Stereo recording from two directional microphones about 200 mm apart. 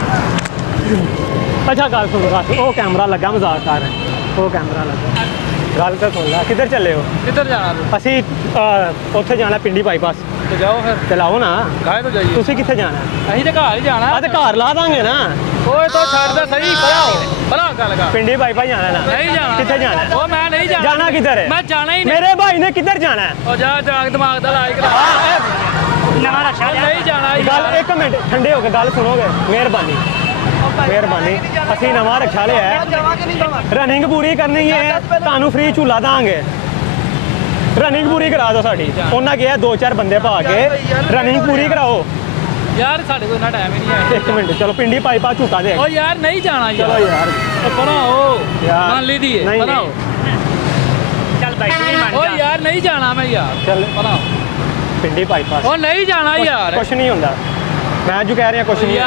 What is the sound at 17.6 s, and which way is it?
Speech, 15° left (ahead or behind).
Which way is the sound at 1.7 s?
15° left (ahead or behind).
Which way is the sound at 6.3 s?
20° left (ahead or behind).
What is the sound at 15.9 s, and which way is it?
A man's voice, centre (ahead or behind).